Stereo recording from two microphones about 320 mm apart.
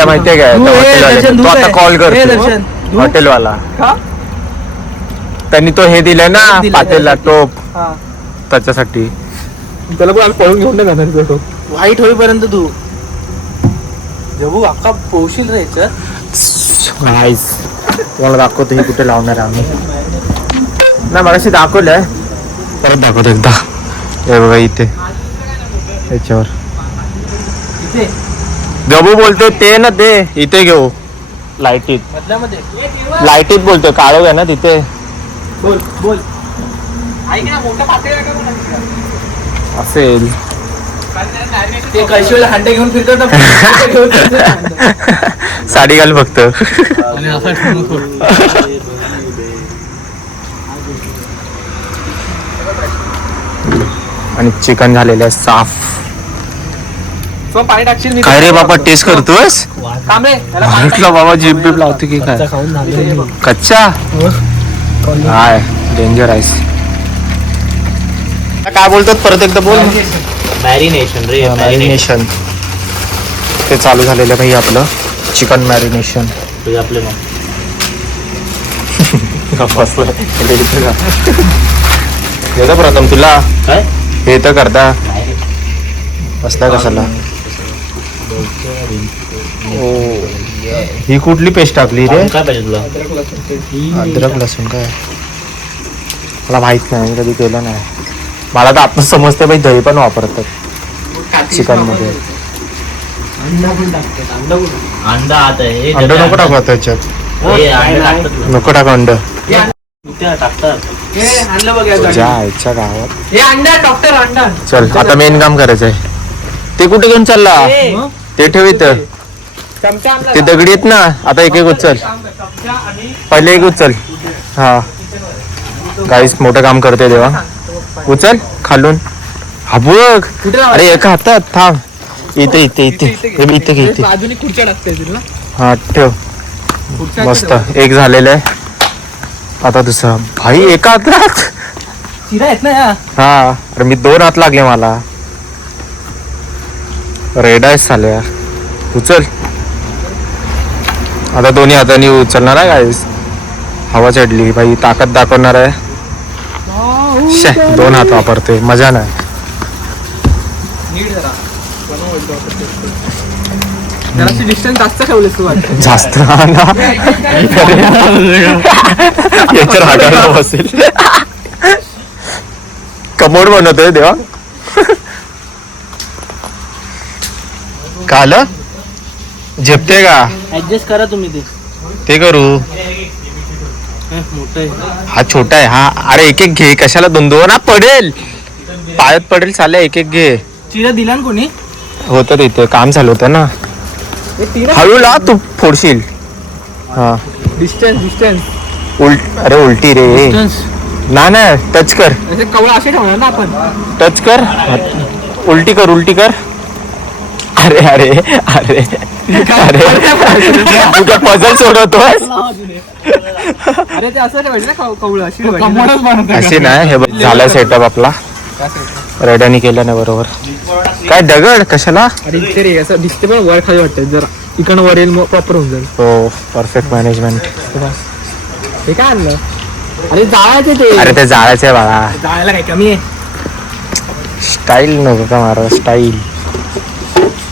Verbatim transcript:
माहितीये काय तो आता कॉल करतो हॉटेल वाला त्यांनी तो हे दिलाय ना पातेला टोप त्याच्यासाठी त्याला पण पळून घेऊन नाही जाणार तो वाईट होईपर्यंत तू जबू अक्का पोहशील रे गाईस तुम्हाला दाखवतो हे कुठे लावणार आम्ही ना मगाशी दाखवलंय परत दाखवतो एकदा हे बघा इथे याच्यावर जबू बोलते ते ना ते इथे घेऊ लाईटीत लाईटीत बोलतोय काळो आहे ना तिथे बोल बोल असेल ते कळशीला हांडे घेऊन फिरतो साडी घाल फक्त आणि चिकन झालेलं आहे साफ पाणी टाकशील काय रे बाबा टेस्ट करतोस बाबा जीभ बीप लावतो की काय कच्चा हाय डेंजर आहेस काय बोलतात परत एकदा बोल मॅरिनेशन रे मॅरिनेशन ते चालू झालेलं भाई आपलं चिकन मॅरिनेशन आपले येतं प्रथम तुला काय हे तर करता बसला कशाला ही कुठली पेस्ट टाकली रे काय पाहिजे तुला अद्रक लसूण काय मला माहित नाही कधी केलं नाही मला तर आता समजते भाई दही पण वापरतात चिकन मध्ये अंडा अंड नको टाकू त्याच्यात नको टाक अंड जायच्या गावात चल आता मेन काम करायचंय ते कुठे घेऊन चालला ते ठेव इथं ते दगडी आहेत ना आता एक एक उचल पहिले एक उचल हा गाईस मोठं काम करते देवा उचल खालून हा बघ अरे एका हातात थांब इथे इथे इथे इथे घे इथे हा ठेव मस्त एक झालेलं आहे आता दुसरा भाई एका हातात हा अरे मी दोन हात लागले मला रेडायस झाले उचल आता दोन्ही हातांनी उचलणार आहे गाईस हवा चढली भाई ताकद दाखवणार आहे दोन हात वापरते मजा नाही जास्त बसेल कमोड बनवतोय देवा काल झेपते का ऍडजस्ट करा तुम्ही ते ते करू हा छोटा आहे हा अरे एक एक घे कशाला दोन दोन हा पडेल पायात पडेल चालला एक एक घे चिरा दिला ना कोणी होतं तिथे काम चालू होतं ना हळू ला तू फोडशील हा डिस्टन्स डिस्टन्स उलट अरे उलटी रे ना ना टच कर कवळा असे ठेवणार ना आपण टच कर उलटी कर उलटी कर अरे अरे अरे अरे तुझा पझल सोडवतोस अरे ते असं ठेवायचं ना कवळा अशी अशी नाही हे झाला सेटअप आपला रेड्यानी केलं नाही बरोबर काय दगड कशाला अरे रे असं दिसते पण वर खाली वाटतं जरा इकडनं वर येईल मग प्रॉपर होऊन जाईल हो परफेक्ट मॅनेजमेंट हे काय आणलं अरे जाळायचं ते अरे ते जाळायचं आहे बाळा जाळायला काय कमी आहे स्टाईल नको का मारा स्टाईल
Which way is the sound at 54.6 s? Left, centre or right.
Centre.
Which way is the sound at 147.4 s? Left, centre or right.
Centre.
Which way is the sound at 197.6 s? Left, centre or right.
Right.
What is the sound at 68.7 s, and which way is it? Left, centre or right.
A man's voice, centre.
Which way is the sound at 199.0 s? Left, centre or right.
Centre.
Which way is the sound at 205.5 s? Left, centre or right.
Centre.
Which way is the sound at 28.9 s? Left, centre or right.
Centre.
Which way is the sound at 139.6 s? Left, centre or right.
Centre.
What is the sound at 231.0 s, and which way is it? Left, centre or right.
Speech, centre.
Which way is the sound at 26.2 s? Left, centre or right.
Centre.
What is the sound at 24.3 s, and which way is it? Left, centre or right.
Speech, centre.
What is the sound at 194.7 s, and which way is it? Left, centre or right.
Speech, centre.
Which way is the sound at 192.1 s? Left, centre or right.
Centre.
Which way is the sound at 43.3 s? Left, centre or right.
Centre.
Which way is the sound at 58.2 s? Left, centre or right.
Centre.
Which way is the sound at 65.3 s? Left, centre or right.
Centre.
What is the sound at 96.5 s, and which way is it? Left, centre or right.
A man's voice, centre.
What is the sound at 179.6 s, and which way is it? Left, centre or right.
Speech, centre.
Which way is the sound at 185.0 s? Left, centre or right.
Centre.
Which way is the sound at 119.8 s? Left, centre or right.
Right.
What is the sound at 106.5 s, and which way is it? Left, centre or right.
A man's voice, centre.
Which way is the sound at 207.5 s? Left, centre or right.
Centre.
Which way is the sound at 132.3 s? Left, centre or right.
Centre.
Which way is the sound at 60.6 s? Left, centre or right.
Centre.